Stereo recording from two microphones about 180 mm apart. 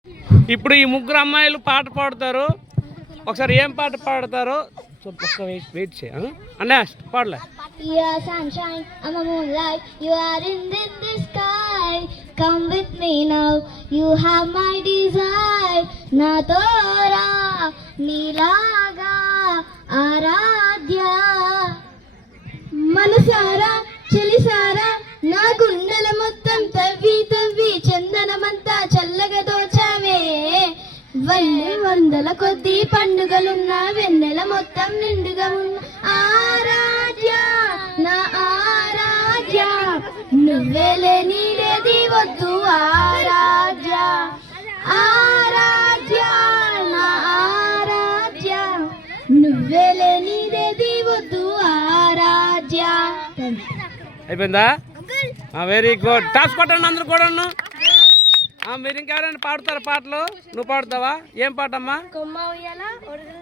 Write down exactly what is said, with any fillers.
ఇప్పుడు ఈ ముగ్గురు అమ్మాయిలు పాట పాడతారు. ఒకసారి ఏం పాట పాడతారో వెయిట్ చేయ అన్న పాడలే. You are sunshine, I'm a moonlight, you are in the sky. Come with me now, you have my desire. Na tora nilaga aradhya manasara chalisara na gundala mottam tavi tavi chandanamanta challaga dochave. Valli వందల కొద్ది పండుగలున్న వెన్నెల మొత్తం నిండుగా ఉన్న ఆరాధ్య నా ఆరాధ్య నువ్వేలే నీడేది వద్దు ఆరాధ్య ఆరాధ్య నా ఆరాధ్య నువ్వేలే నీడేది వద్దు ఆరాధ్య. అయిపోయిందా? Very good. టాస్ కొట్టండి అందరు కూడా. మీరు ఇంకెవరైనా పాడతారా పాటలు? నువ్వు పాడతావా? ఏం పాటమ్మా?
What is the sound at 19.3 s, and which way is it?
Child singing, 25° right (ahead or behind).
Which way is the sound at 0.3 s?
5° right (ahead or behind).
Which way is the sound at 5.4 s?
Centre (ahead or behind).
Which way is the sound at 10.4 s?
30° right (ahead or behind).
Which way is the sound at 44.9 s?
15° left (ahead or behind).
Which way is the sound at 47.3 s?
15° right (ahead or behind).